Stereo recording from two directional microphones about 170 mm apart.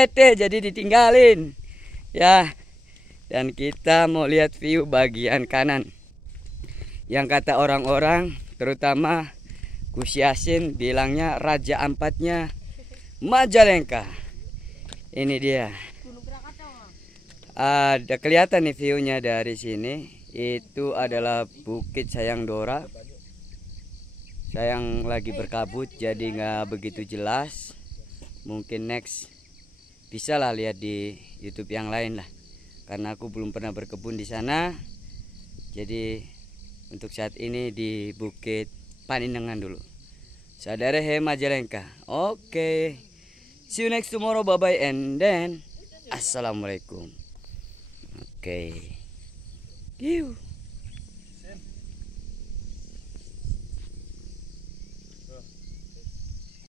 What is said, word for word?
Jadi ditinggalin ya. Dan kita mau lihat view bagian kanan. Yang kata orang-orang, terutama Gus Yasin bilangnya Raja Ampatnya Majalengka. Ini dia. Ada kelihatan nih viewnya dari sini. Itu adalah Bukit Sayang Dora. Sayang lagi berkabut jadi nggak begitu jelas. Mungkin next bisa lah lihat di YouTube yang lain lah. Karena aku belum pernah berkebun di sana. Jadi untuk saat ini di Bukit Panindengan dulu. Saudara He Majalengka. Oke. Okay. See you next tomorrow. Bye bye and then assalamualaikum. Oke. Okay.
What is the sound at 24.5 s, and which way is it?
Speech, 10° left (ahead or behind).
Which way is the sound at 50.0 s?
Centre (ahead or behind).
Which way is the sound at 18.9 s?
5° left (ahead or behind).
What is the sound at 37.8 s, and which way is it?
Speech, centre (ahead or behind).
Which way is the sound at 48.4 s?
5° right (ahead or behind).